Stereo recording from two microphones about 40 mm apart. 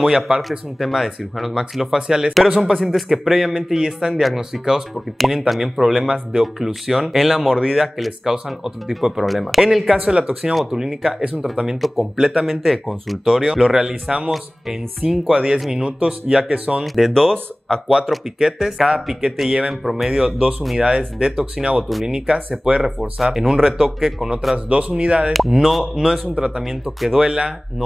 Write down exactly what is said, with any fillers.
muy aparte, es un tema de cirujanos maxilofaciales, pero son pacientes que previamente ya están diagnosticados porque tienen también problemas de oclusión en la mordida que les causan otro tipo de problemas. En el caso de la toxina botulínica es un tratamiento completamente de consultorio, lo realizamos en cinco a diez minutos, ya que son de dos a cuatro piquetes. Cada piquete lleva en promedio dos unidades de toxina botulínica, se puede reforzar en un retoque con otras dos unidades. No, no es un tratamiento que duela, no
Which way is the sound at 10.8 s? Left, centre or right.
Centre.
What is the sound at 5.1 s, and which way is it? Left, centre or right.
Speech, centre.